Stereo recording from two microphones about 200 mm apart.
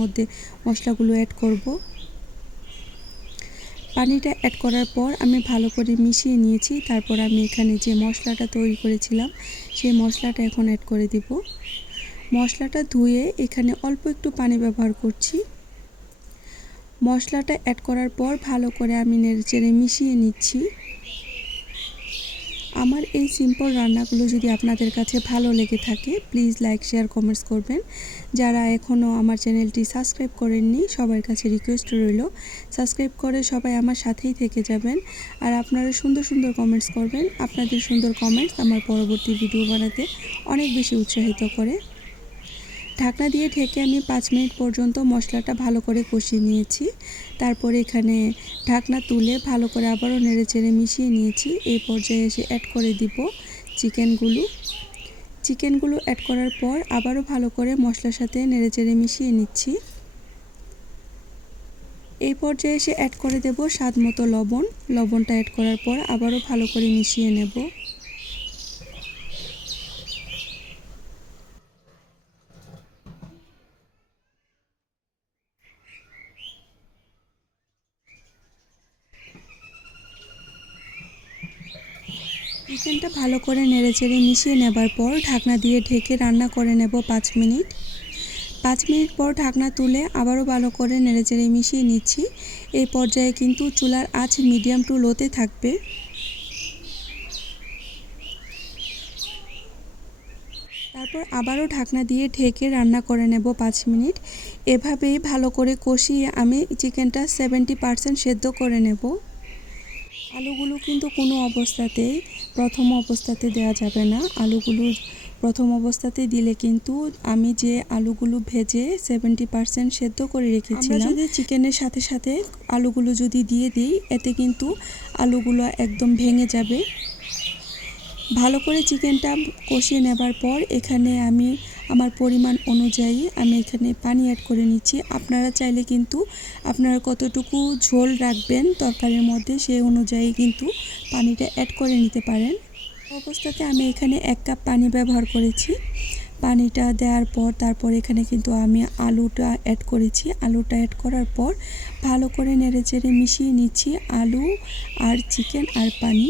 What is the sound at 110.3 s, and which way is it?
Speech, 30° left (ahead or behind).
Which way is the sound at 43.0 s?
20° left (ahead or behind).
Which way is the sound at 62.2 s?
20° left (ahead or behind).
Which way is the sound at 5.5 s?
40° left (ahead or behind).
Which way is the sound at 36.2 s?
45° left (ahead or behind).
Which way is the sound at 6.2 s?
20° left (ahead or behind).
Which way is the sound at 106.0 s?
15° right (ahead or behind).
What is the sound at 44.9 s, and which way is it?
Speech, 25° left (ahead or behind).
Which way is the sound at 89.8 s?
30° left (ahead or behind).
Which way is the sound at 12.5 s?
25° left (ahead or behind).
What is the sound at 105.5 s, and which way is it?
Speech, 25° left (ahead or behind).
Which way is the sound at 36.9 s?
25° left (ahead or behind).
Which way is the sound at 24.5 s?
45° left (ahead or behind).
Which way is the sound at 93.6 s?
45° left (ahead or behind).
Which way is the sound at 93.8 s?
30° left (ahead or behind).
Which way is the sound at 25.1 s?
35° left (ahead or behind).